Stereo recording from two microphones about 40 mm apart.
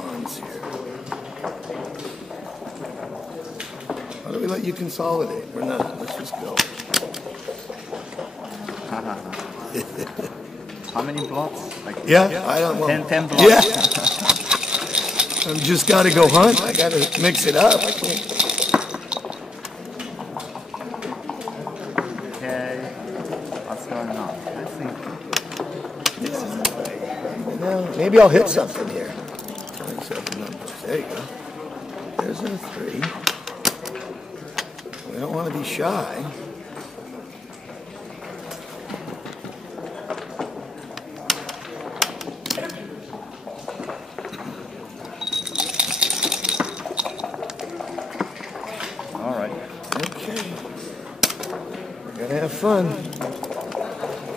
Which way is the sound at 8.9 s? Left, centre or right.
Centre.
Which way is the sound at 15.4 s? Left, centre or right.
Centre.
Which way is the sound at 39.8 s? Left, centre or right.
Centre.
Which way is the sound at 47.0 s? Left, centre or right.
Right.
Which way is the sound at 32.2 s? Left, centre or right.
Centre.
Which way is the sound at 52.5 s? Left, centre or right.
Centre.